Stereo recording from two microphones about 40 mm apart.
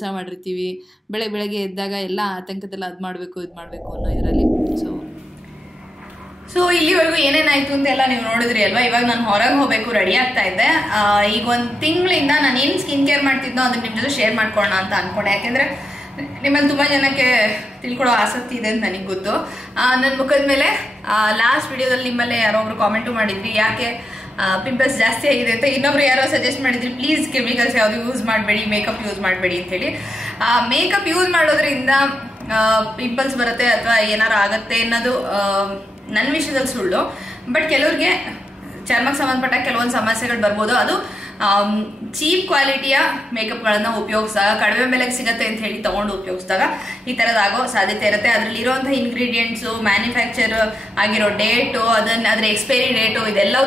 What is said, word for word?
ನಾಷ್ಟ ಮಾಡಿರ್ತೀವಿ, ಬೆಳಗ್ಗೆ ಬೆಳಗ್ಗೆ ಎದ್ದಾಗ ಎಲ್ಲ ಆತಂಕದಲ್ಲಿ ಅದು ಮಾಡಬೇಕು ಇದು ಮಾಡಬೇಕು ಅನ್ನೋ ಇದರಲ್ಲಿ. ಸೊ ಸೊ ಇಲ್ಲಿವರೆಗೂ ಏನೇನಾಯ್ತು ಅಂತೆಲ್ಲ ನೀವು ನೋಡಿದ್ರಿ ಅಲ್ವಾ. ಇವಾಗ ನಾನು ಹೊರಗೆ ಹೋಗಬೇಕು, ರೆಡಿ ಆಗ್ತಾ ಇದ್ದೆ. ಈಗ ಒಂದು ತಿಂಗಳಿಂದ ನಾನು ಏನು ಸ್ಕಿನ್ ಕೇರ್ ಮಾಡ್ತಿದ್ನೋ ಅದನ್ನ ನಿಮ್ಮ ಜೊತೆ ಶೇರ್ ಮಾಡ್ಕೊಳ್ಳೋಣ ಅಂತ ಅನ್ಕೊಂಡೆ. ಯಾಕೆಂದರೆ ನಿಮ್ಮಲ್ಲಿ ತುಂಬ ಜನಕ್ಕೆ ತಿಳ್ಕೊಳ್ಳೋ ಆಸಕ್ತಿ ಇದೆ ಅಂತ ನನಗೆ ಗೊತ್ತು. ನನ್ನ ಮುಖದ ಮೇಲೆ ಲಾಸ್ಟ್ ವಿಡಿಯೋದಲ್ಲಿ ನಿಮ್ಮಲ್ಲೇ ಯಾರೋ ಒಬ್ರು ಕಾಮೆಂಟು ಮಾಡಿದ್ರಿ, ಯಾಕೆ ಪಿಂಪಲ್ಸ್ ಜಾಸ್ತಿ ಆಗಿದೆ ಅಂತ. ಇನ್ನೊಬ್ರು ಯಾರೋ ಸಜೆಸ್ಟ್ ಮಾಡಿದ್ರಿ, ಪ್ಲೀಸ್ ಕೆಮಿಕಲ್ಸ್ ಯಾವುದು ಯೂಸ್ ಮಾಡಬೇಡಿ, ಮೇಕಪ್ ಯೂಸ್ ಮಾಡಬೇಡಿ ಅಂತೇಳಿ. ಮೇಕಪ್ ಯೂಸ್ ಮಾಡೋದ್ರಿಂದ ಪಿಂಪಲ್ಸ್ ಬರುತ್ತೆ ಅಥವಾ ಏನಾರು ಆಗುತ್ತೆ ಅನ್ನೋದು ನನ್ನ ವಿಷಯದಲ್ಲಿ ಸುಳ್ಳು. ಬಟ್ ಕೆಲವ್ರಿಗೆ ಚರ್ಮಕ್ಕೆ ಸಂಬಂಧಪಟ್ಟ ಕೆಲವೊಂದು ಸಮಸ್ಯೆಗಳು ಬರ್ಬೋದು. ಅದು ಚೀಪ್ ಕ್ವಾಲಿಟಿಯ ಮೇಕಪ್ಗಳನ್ನ ಉಪಯೋಗಿಸಿದಾಗ, ಕಡಿಮೆ ಬೆಲೆಗೆ ಸಿಗುತ್ತೆ ಅಂತ ಹೇಳಿ ತಗೊಂಡು ಉಪಯೋಗಿಸಿದಾಗ ಈ ಥರದಾಗೋ ಸಾಧ್ಯತೆ ಇರುತ್ತೆ. ಅದರಲ್ಲಿ ಇರುವಂಥ ಇಂಗ್ರೀಡಿಯೆಂಟ್ಸು, ಮ್ಯಾನುಫ್ಯಾಕ್ಚರ್ ಆಗಿರೋ ಡೇಟು, ಅದನ್ನ ಅದರ ಎಕ್ಸ್ಪೈರಿ ಡೇಟು, ಇದೆಲ್ಲ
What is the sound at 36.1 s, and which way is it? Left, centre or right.
A woman's voice, centre.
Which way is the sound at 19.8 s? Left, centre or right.
Centre.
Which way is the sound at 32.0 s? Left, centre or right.
Right.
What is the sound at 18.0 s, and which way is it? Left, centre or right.
A woman's voice, centre.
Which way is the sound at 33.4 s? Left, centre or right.
Centre.